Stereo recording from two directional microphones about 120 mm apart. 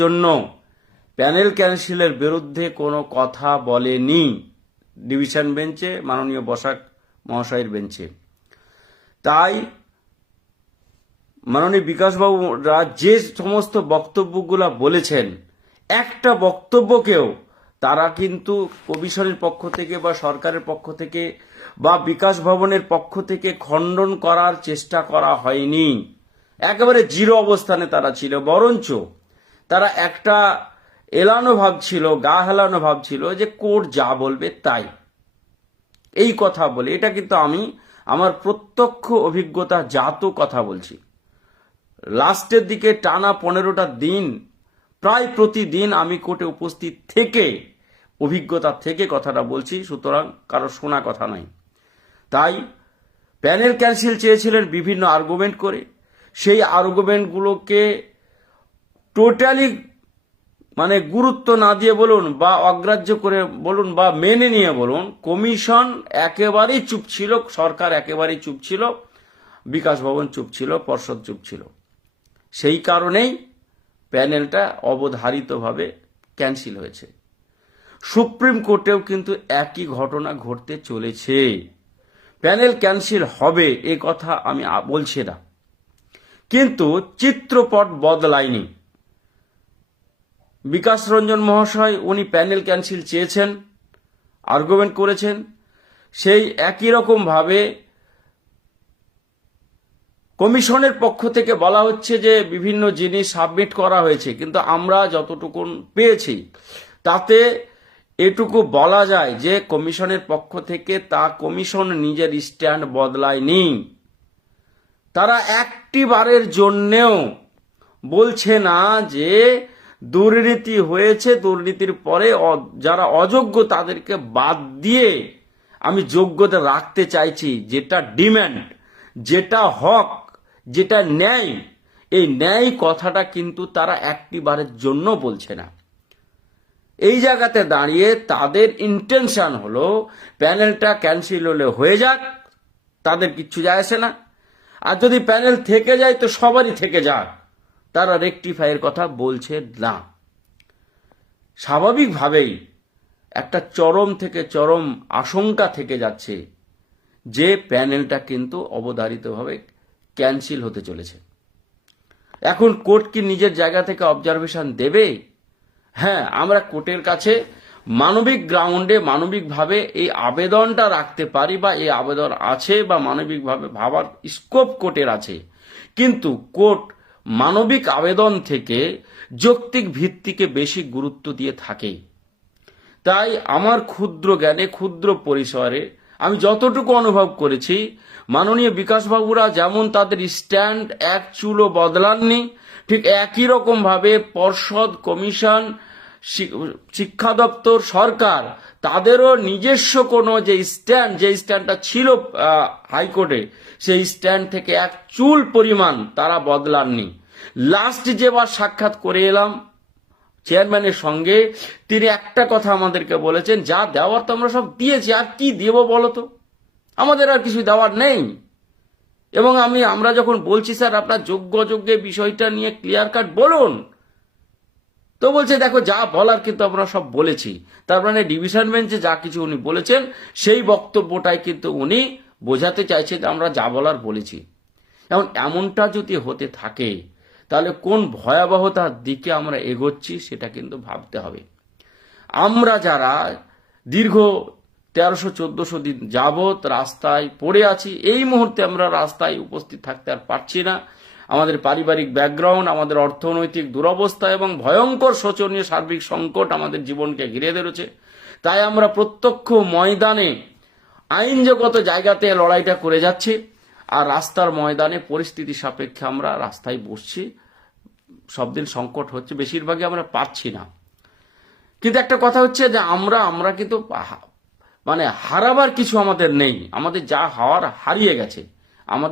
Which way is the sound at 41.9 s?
30° right (ahead or behind).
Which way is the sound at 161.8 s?
30° right (ahead or behind).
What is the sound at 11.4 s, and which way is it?
Speech, 30° right (ahead or behind).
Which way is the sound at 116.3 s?
30° right (ahead or behind).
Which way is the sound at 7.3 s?
30° right (ahead or behind).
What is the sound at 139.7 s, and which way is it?
Speech, 35° right (ahead or behind).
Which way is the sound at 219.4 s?
35° right (ahead or behind).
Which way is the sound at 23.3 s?
25° right (ahead or behind).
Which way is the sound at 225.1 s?
35° right (ahead or behind).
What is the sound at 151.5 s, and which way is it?
Speech, 30° right (ahead or behind).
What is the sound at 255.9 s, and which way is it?
A man's voice, 35° right (ahead or behind).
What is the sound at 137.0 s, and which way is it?
Speech, 25° right (ahead or behind).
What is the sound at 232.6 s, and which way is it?
A man's voice, 35° right (ahead or behind).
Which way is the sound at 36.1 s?
30° right (ahead or behind).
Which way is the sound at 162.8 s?
30° right (ahead or behind).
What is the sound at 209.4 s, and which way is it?
A man's voice, 35° right (ahead or behind).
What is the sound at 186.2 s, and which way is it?
Speech, 35° right (ahead or behind).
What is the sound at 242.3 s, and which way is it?
A man's voice, 35° right (ahead or behind).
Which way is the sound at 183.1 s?
35° right (ahead or behind).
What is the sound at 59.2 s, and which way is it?
A man's voice, 30° right (ahead or behind).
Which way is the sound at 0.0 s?
40° right (ahead or behind).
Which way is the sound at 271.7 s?
35° right (ahead or behind).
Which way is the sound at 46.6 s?
30° right (ahead or behind).